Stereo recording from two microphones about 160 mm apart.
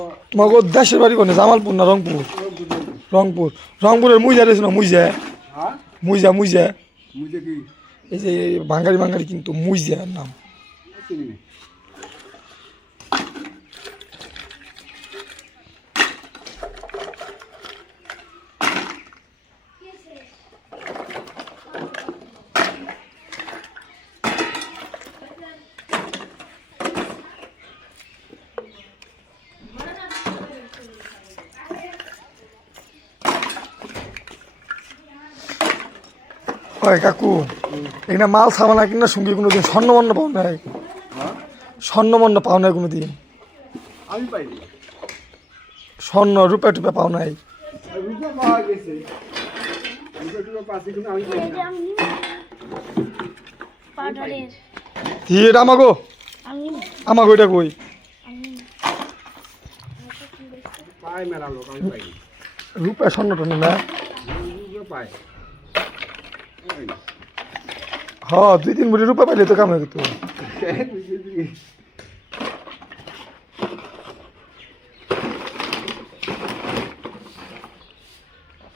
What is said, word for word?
mug দেশের বাড়ি কোনে জামালপুর না রংপুর রংপুর রংপুরের মুইজা রেছ না মুইজা মুইজা মুইজা এই যে বাঙালি বাঙালি কিন্তু মুইজা নাম ওই কাকু এখানে মাল সামানা কিনা সঙ্গে কোনো দিন স্বর্ণমন্ন পাও নাই স্বর্ণমন্ন পাও নাই কোনো দিন স্বর্ণ রূপা টুপা পাও নাই এটা আমাগো আমাগো এটা কই রূপা স্বর্ণ টর্ণ না হ্যাঁ দুই তিন কোটি রূপা পাইলে তো কাম হয়ে যেত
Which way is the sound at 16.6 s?
5° left (ahead or behind).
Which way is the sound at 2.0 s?
15° right (ahead or behind).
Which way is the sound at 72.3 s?
10° right (ahead or behind).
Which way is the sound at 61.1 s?
5° right (ahead or behind).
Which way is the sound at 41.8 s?
20° right (ahead or behind).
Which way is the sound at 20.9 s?
Centre (ahead or behind).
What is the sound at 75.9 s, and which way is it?
Typewriter, 15° right (ahead or behind).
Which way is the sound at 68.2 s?
15° right (ahead or behind).